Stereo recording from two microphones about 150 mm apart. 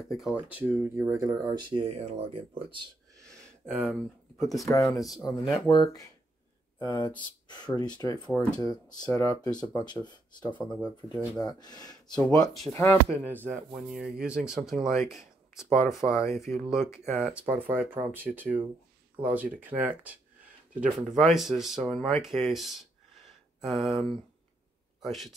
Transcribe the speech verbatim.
they call it, to your regular R C A analog inputs. Um, put this guy on his on the network. Uh, it's pretty straightforward to set up. There's a bunch of stuff on the web for doing that. So what should happen is that when you're using something like Spotify, if you look at Spotify, it prompts you to, allows you to connect to different devices. So in my case, um, I should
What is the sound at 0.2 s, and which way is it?
Speech, 10° right (ahead or behind).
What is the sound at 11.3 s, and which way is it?
Speech, 25° left (ahead or behind).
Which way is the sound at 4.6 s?
20° left (ahead or behind).